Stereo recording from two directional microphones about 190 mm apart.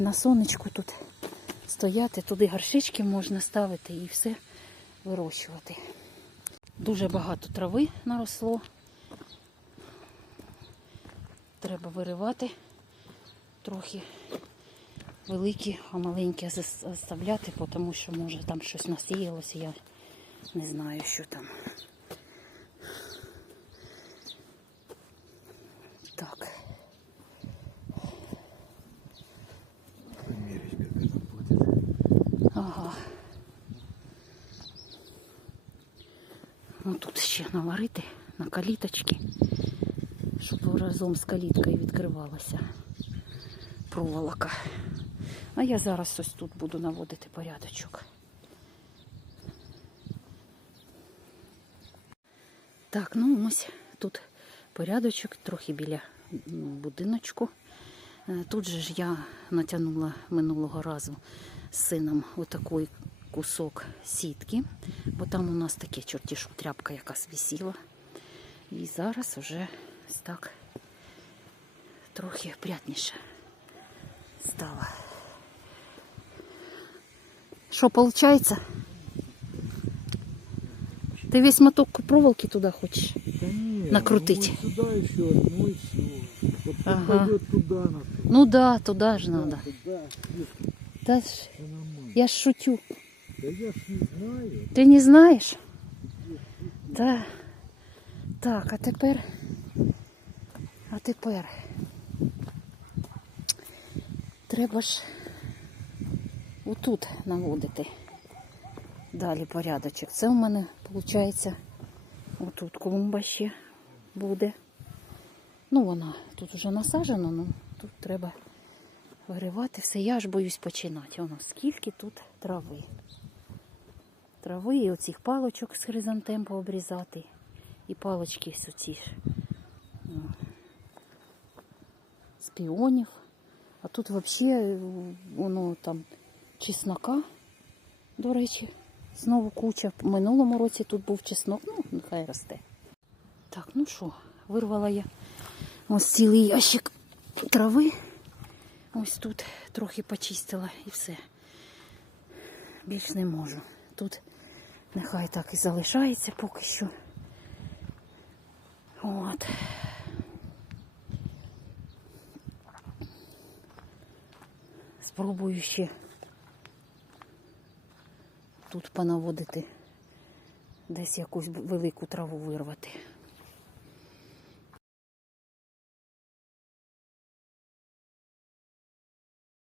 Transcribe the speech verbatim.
На сонечку тут стояти, туди горшечки можна ставити і все вирощувати. Дуже багато трави наросло. Треба виривати трохи великі, а маленькі заставляти, тому що може там щось насіялося, я не знаю, що там. Так. Ага. Ну тут ще наварити на каліточки, щоб разом з каліткою відкривалася проволока. А я зараз ось тут буду наводити порядочок. Так, ну ось тут порядочок, трохи біля будиночку. Тут же ж я натягнула минулого разу з сином отакий кусок сітки, бо там у нас таке чортішу тряпка якась висіла. І зараз вже ось так трохи прятніше стало. Що, виходить? Ти весь моток проволоки туди хочеш Нет, накрутить? Ну, сюда еще, ну и все. Вот ага. Туда надо. Ну да, туда же надо. Туда, да, я ж шутю. Да я ж не знаю. Ты не знаешь? Да. Так, а тепер, а тепер треба ж отут наводити далі порядочок. Це у мене, виходить, отут клумба ще буде. Ну, вона тут вже насаджена, ну тут треба виривати все. Я ж боюсь починати. Воно скільки тут трави. Трави і оцих палочок з хризантем пообрізати. І палочки з оці з піонів. А тут взагалі воно там чеснока, до речі, знову куча. В минулому році тут був чеснок, ну, нехай росте. Так, ну що, вирвала я ось цілий ящик трави. Ось тут трохи почистила і все. Більш не можу. Тут нехай так і залишається поки що. От. Спробую ще тут понаводити, десь якусь велику траву вирвати.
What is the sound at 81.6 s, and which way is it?
Speech, 30° left (ahead or behind).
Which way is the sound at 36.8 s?
5° left (ahead or behind).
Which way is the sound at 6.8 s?
5° left (ahead or behind).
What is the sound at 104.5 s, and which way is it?
Speech, 20° left (ahead or behind).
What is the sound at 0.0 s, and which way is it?
Speech, 15° left (ahead or behind).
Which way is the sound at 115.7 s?
25° left (ahead or behind).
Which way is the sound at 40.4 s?
25° left (ahead or behind).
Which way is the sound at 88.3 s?
Centre (ahead or behind).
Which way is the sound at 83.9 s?
35° left (ahead or behind).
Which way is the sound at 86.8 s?
35° left (ahead or behind).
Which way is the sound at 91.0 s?
25° left (ahead or behind).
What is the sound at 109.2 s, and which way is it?
Speech, 15° left (ahead or behind).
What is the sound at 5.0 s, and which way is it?
Speech, 15° left (ahead or behind).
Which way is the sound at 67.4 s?
Centre (ahead or behind).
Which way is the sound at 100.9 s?
15° left (ahead or behind).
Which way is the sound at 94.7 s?
Centre (ahead or behind).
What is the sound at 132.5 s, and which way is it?
Speech, 25° left (ahead or behind).